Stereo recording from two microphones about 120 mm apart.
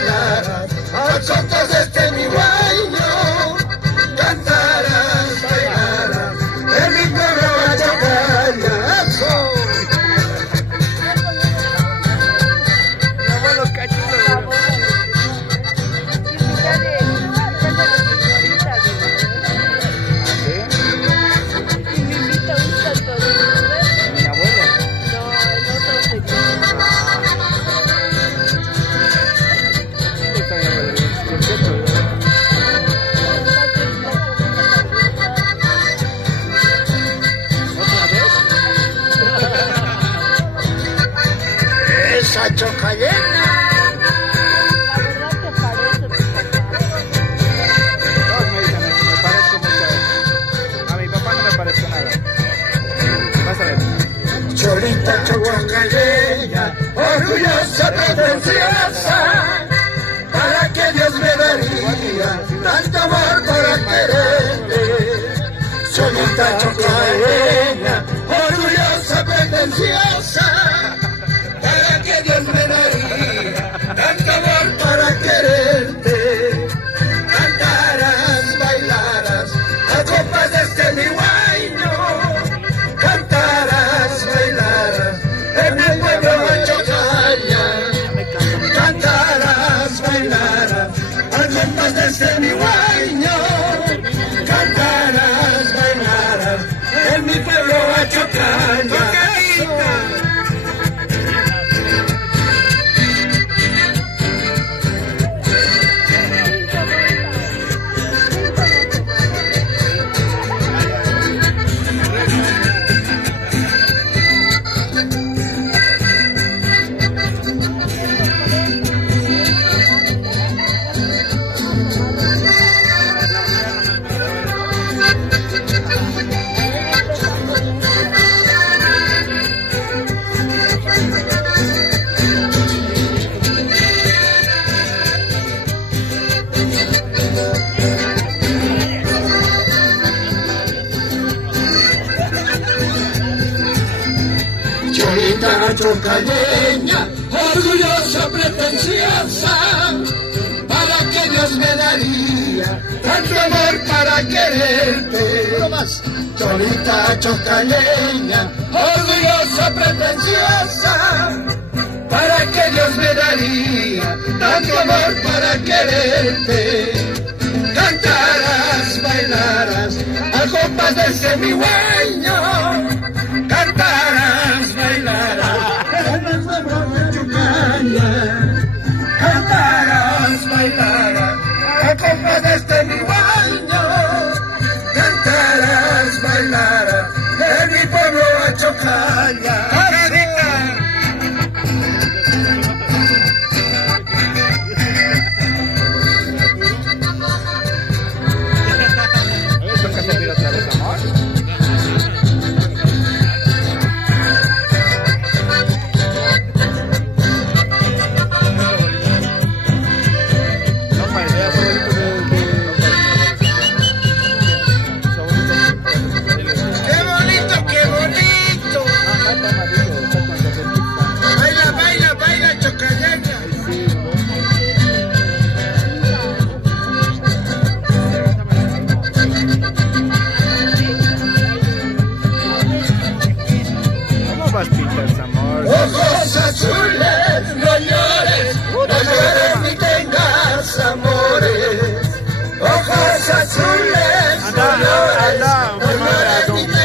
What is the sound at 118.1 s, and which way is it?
Music, 75° right (ahead or behind).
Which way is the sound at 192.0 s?
35° left (ahead or behind).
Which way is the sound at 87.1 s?
45° left (ahead or behind).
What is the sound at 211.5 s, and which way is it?
Music, 30° left (ahead or behind).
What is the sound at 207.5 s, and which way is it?
Music, 75° left (ahead or behind).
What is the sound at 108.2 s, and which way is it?
Music, 25° left (ahead or behind).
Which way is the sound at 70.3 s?
70° left (ahead or behind).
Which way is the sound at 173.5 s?
Centre (ahead or behind).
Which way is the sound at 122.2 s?
30° right (ahead or behind).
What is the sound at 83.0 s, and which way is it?
Music, 25° left (ahead or behind).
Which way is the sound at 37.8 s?
40° left (ahead or behind).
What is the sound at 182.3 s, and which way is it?
Music, 90° left.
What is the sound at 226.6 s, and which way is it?
Music, 40° left (ahead or behind).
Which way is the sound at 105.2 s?
45° left (ahead or behind).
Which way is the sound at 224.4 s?
40° left (ahead or behind).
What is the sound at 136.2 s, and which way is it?
Music, 60° left (ahead or behind).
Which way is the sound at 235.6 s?
35° left (ahead or behind).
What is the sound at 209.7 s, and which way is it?
Music, 70° left (ahead or behind).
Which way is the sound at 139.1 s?
25° right (ahead or behind).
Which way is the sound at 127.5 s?
25° right (ahead or behind).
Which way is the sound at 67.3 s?
15° left (ahead or behind).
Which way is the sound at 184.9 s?
25° left (ahead or behind).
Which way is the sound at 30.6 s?
50° left (ahead or behind).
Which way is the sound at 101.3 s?
25° left (ahead or behind).